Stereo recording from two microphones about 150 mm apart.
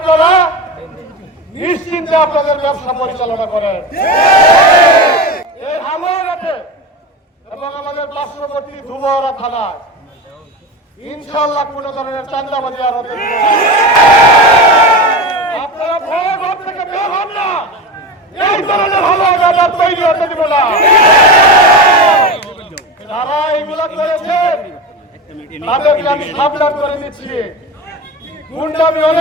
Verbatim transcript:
নিশ্চিন্তে আপনাদের ব্যবসা পরিচালনা করেন। এই হামলাঘাটে এবং আমাদের পার্শ্ববর্তী ধুবরা থানায় ইনশাআল্লাহ কোন ধরনের চাঁদাবাজি আর হতে দেব না। আপনারা ভয়ে ঘর থেকে বের হন না, এই ধরনের হামলাঘাট আর তৈরি হতে দেব না। যারা এইগুলা করেছে তাদেরকে আমি সাবধান করে দিচ্ছি। গুন্ডামি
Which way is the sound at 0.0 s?
40° left (ahead or behind).